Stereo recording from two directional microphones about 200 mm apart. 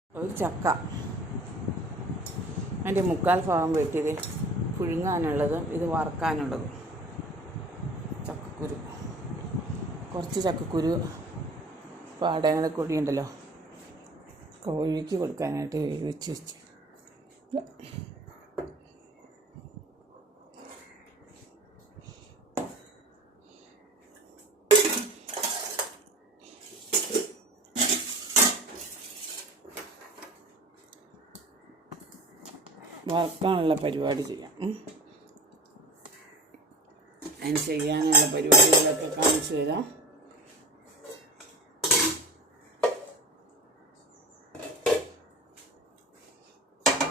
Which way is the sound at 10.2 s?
20° right (ahead or behind).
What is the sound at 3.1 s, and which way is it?
A woman's voice, 10° right (ahead or behind).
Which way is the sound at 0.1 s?
10° right (ahead or behind).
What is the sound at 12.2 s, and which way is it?
A woman's voice, 20° right (ahead or behind).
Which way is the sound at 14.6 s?
20° right (ahead or behind).